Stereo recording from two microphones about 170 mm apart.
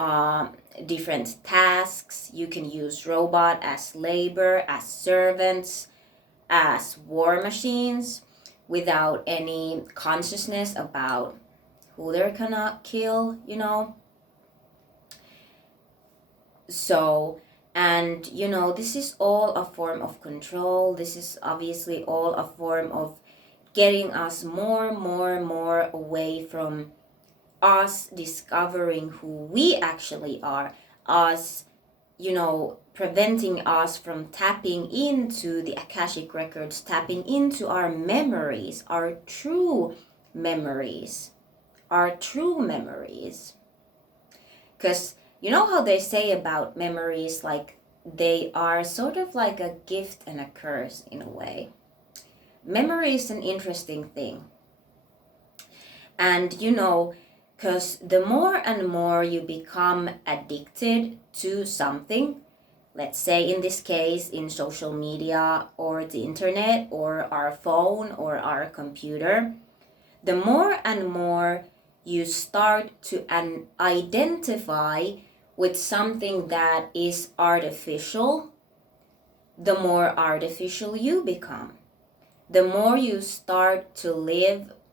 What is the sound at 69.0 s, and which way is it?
Speech, 20° right (ahead or behind).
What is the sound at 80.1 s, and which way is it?
Speech, 20° right (ahead or behind).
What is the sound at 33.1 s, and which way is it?
Speech, 25° right (ahead or behind).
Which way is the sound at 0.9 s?
20° right (ahead or behind).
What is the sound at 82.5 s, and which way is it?
Speech, 20° right (ahead or behind).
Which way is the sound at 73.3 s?
20° right (ahead or behind).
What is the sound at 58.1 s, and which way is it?
Speech, 20° right (ahead or behind).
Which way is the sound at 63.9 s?
20° right (ahead or behind).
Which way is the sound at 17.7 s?
20° right (ahead or behind).